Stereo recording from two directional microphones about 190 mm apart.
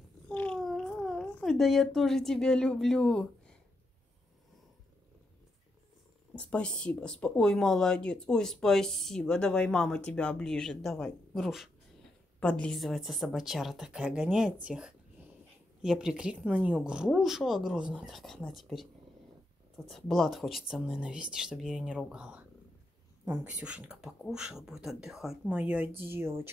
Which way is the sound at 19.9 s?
Centre (ahead or behind).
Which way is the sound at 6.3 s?
5° left (ahead or behind).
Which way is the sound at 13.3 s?
Centre (ahead or behind).